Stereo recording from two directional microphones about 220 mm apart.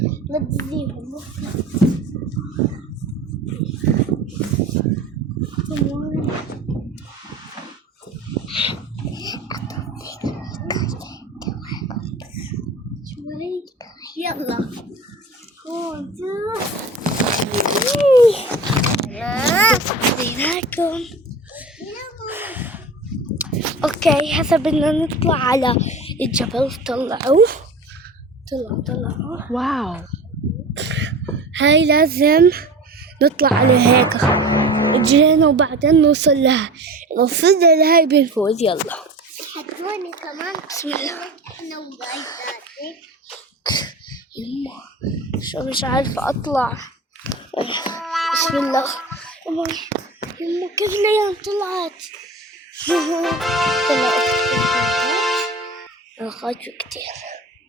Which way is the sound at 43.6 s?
20° left (ahead or behind).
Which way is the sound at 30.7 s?
55° right (ahead or behind).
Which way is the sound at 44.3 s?
25° left (ahead or behind).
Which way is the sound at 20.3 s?
10° left (ahead or behind).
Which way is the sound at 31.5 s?
55° right (ahead or behind).